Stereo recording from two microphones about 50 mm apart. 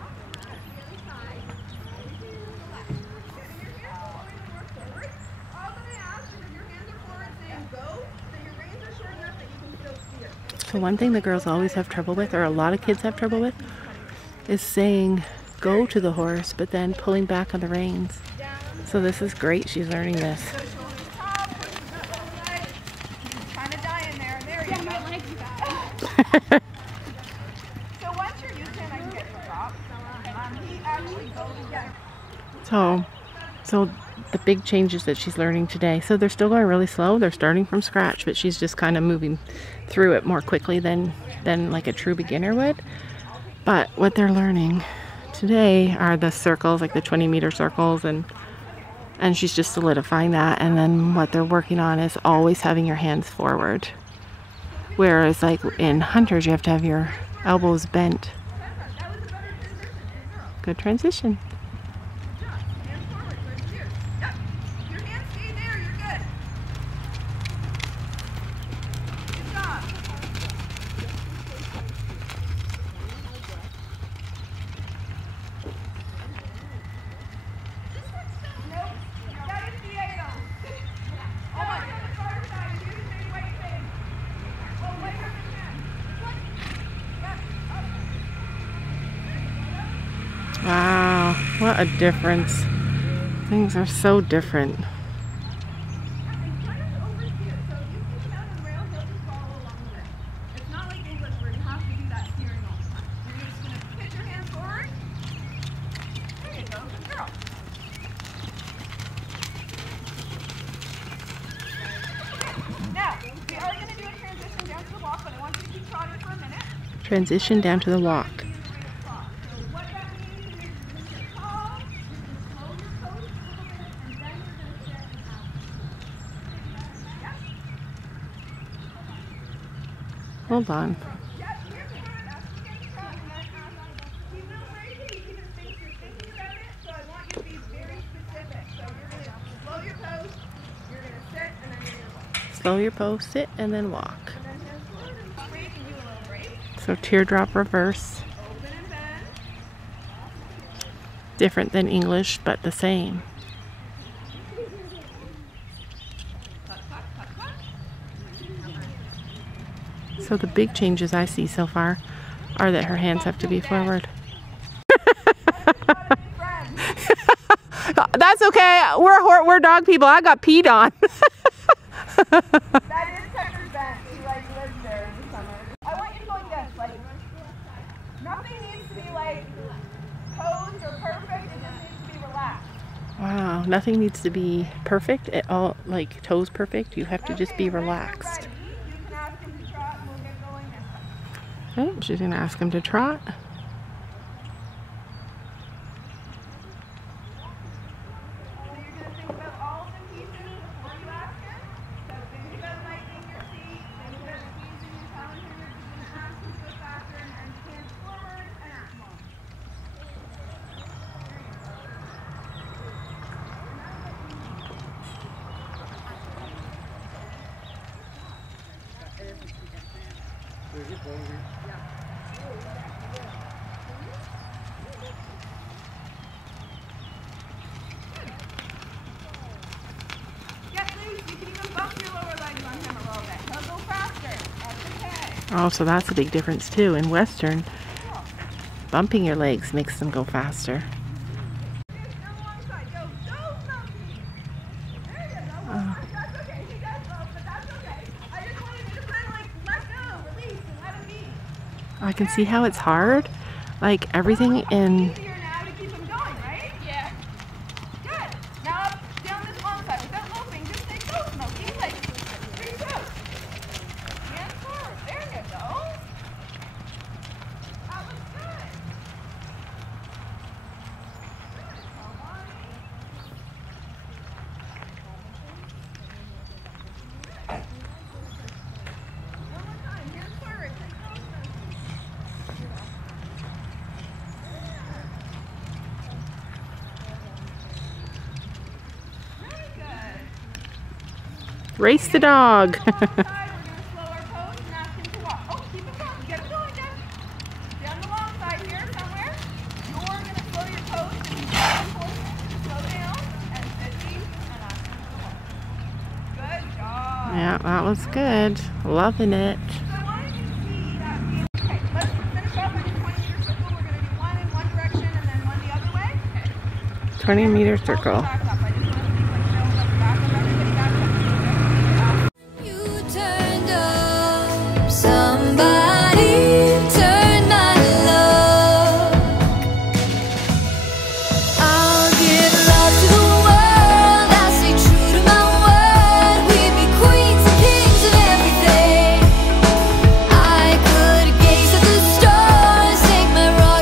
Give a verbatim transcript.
So one thing the girls always have trouble with, or a lot of kids have trouble with, is saying go to the horse, but then pulling back on the reins. So this is great. She's learning this. So, so the big changes that she's learning today. So they're still going really slow. They're starting from scratch, but she's just kind of moving through it more quickly than, than like a true beginner would. But what they're learning today are the circles, like the twenty meter circles, and and she's just solidifying that. And then what they're working on is always having your hands forward. Whereas like in hunters, you have to have your elbows bent. Good transition. Wow, what a difference. Things are so different. Transition down to the walk. Hold on. Slow your pose, sit, and then walk. So teardrop reverse. Different than English, but the same. So the big changes I see so far are that her hands have to be forward. That's okay. We're we're dog people. I got peed on. That is Tucker's bench. He like lives there in the summer. I want you to go again, like Nothing needs to be like posed or perfect, it just needs to be relaxed. Wow, nothing needs to be perfect at all, like toes perfect. You have to okay, just be relaxed. You can ask him to trot and we'll get going now. Okay, she's going to ask him to trot. Oh, so that's a big difference too. In Western, bumping your legs makes them go faster. Oh. I can see how it's hard. Like everything in... Race the dog. Yeah, that was good. Loving it. twenty meter circle.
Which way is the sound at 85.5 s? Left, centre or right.
Right.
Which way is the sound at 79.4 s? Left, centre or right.
Centre.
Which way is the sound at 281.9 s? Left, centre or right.
Left.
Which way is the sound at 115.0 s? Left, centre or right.
Centre.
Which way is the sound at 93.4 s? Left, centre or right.
Centre.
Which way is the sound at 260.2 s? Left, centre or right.
Centre.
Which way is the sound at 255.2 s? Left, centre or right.
Centre.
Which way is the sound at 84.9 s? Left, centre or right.
Centre.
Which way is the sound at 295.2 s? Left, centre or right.
Centre.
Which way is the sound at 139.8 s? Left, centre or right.
Centre.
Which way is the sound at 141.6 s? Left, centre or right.
Left.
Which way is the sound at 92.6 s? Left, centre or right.
Right.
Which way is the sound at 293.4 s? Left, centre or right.
Centre.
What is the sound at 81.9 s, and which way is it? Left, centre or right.
Vehicle, centre.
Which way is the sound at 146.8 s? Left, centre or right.
Centre.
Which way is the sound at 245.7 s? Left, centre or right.
Centre.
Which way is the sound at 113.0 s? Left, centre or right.
Right.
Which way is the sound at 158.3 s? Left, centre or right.
Left.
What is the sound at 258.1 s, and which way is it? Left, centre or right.
Clip-clop, right.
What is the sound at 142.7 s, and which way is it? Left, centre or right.
Speech, centre.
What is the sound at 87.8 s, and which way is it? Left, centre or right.
Vehicle, right.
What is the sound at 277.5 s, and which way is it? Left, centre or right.
Speech, centre.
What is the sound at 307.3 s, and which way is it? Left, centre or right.
Speech, centre.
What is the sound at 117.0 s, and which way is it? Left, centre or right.
Speech, centre.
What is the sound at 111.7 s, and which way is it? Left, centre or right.
Neigh, left.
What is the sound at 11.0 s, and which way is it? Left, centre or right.
Speech, centre.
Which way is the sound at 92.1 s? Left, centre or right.
Right.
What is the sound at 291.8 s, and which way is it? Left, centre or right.
Speech, centre.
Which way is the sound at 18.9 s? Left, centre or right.
Centre.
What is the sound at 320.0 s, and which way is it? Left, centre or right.
Vehicle, right.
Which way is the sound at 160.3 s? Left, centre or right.
Left.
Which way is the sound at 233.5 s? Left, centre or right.
Centre.